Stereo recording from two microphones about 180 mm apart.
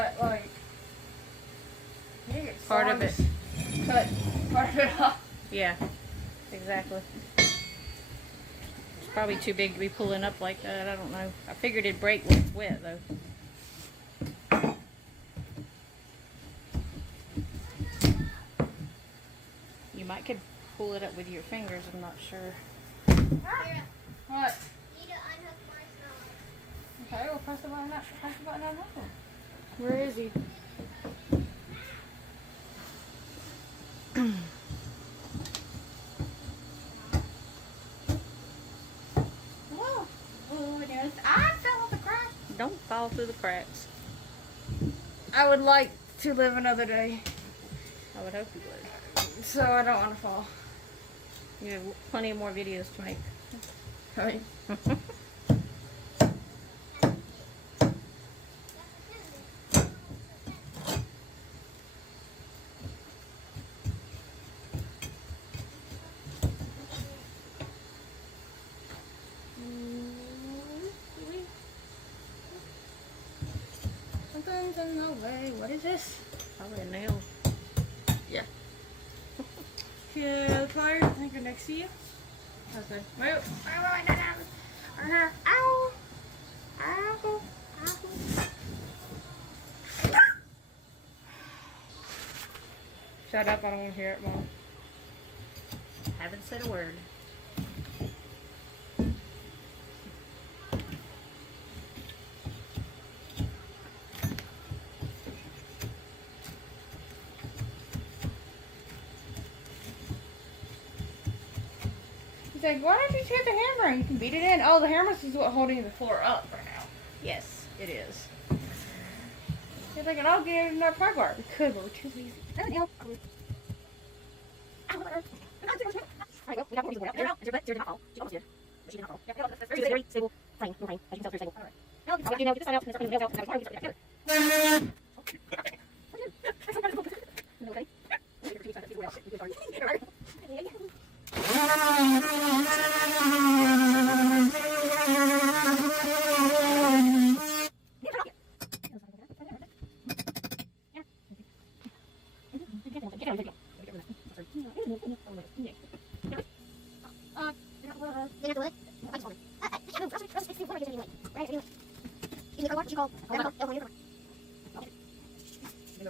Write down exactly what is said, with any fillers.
But like, you get part of it. Cut part of it off. Yeah, exactly. It's probably too big to be pulling up like that. I don't know. I figured it'd break when it's wet though. You might could pull it up with your fingers. I'm not sure. Ah. What? Need to unhook my phone. Okay, well press the button. Press the button on that one. Where is he? Whoa! Oh, there's, I fell off the crack. Don't fall through the cracks. I would like to live another day. I would hope you would. So I don't want to fall. You have plenty of more videos to make. Right. Something's in the way. What is this? Probably a nail. Yeah. Yeah, the pliers, I think, are next to you. Okay. Wait, wait, wait, wait, wait. Ow! Ow! Ow! Shut up, I don't want to hear it, Mom. Haven't said a word. He's like, why don't you take the hammer and you can beat it in? Oh, the hammer is what's holding the floor up right now. Yes, it is. He's like, I'll get it in our pry bar. We could, but we're too lazy. There we go. Alright, go. We got more reason for it. Zero, zero did not fall. She almost did. But she did not fall. Very, very stable plane. No plane. As you can tell, it's very stable. Alright. Now, I'll do now. Get this side out. And start putting the nails out. And now we start together. Okay.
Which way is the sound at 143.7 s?
Centre (ahead or behind).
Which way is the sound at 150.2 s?
15° left (ahead or behind).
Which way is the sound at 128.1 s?
30° left (ahead or behind).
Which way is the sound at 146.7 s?
Centre (ahead or behind).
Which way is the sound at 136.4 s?
35° right (ahead or behind).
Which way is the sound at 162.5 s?
Centre (ahead or behind).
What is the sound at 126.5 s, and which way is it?
Speech, 5° left (ahead or behind).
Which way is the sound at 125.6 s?
65° left (ahead or behind).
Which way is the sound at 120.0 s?
50° left (ahead or behind).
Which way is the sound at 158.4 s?
5° left (ahead or behind).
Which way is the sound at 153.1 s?
35° right (ahead or behind).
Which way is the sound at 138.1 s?
25° right (ahead or behind).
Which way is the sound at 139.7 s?
45° right (ahead or behind).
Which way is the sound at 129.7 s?
15° left (ahead or behind).